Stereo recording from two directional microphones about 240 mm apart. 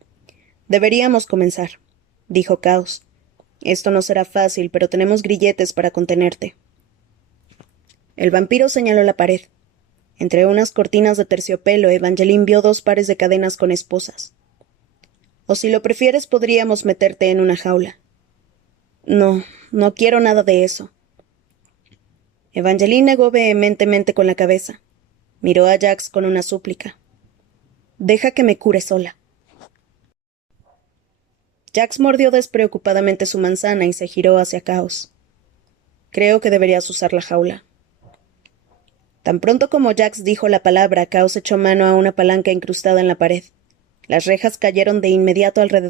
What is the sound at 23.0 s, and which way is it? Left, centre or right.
Speech, right.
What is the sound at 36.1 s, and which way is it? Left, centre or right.
Speech, right.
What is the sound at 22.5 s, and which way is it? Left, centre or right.
Speech, right.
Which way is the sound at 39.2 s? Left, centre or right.
Right.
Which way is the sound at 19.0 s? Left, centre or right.
Right.